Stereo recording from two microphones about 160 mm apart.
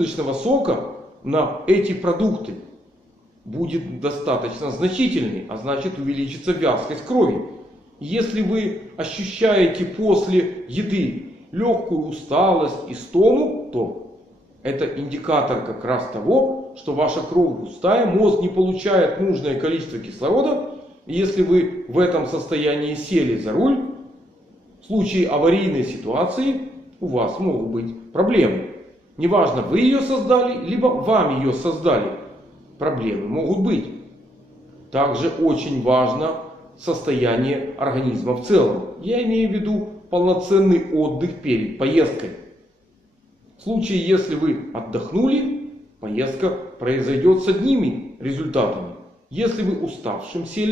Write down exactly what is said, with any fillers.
яблочного сока на эти продукты будет достаточно значительный, а значит увеличится вязкость крови. Если вы ощущаете после еды легкую усталость, истому, то это индикатор как раз того, что ваша кровь густая, мозг не получает нужное количество кислорода. И если вы в этом состоянии сели за руль, в случае аварийной ситуации у вас могут быть проблемы. Неважно, вы ее создали, либо вам ее создали. Проблемы могут быть. Также очень важно состояние организма в целом. Я имею в виду полноценный отдых перед поездкой. В случае, если вы отдохнули, поездка произойдет с одними результатами. Если вы уставшим сели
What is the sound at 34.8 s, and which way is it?
A man's voice, 5° right (ahead or behind).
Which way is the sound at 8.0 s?
5° right (ahead or behind).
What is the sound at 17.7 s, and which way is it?
A man's voice, 5° right (ahead or behind).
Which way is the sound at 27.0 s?
25° right (ahead or behind).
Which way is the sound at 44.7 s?
5° right (ahead or behind).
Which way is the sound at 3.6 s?
5° right (ahead or behind).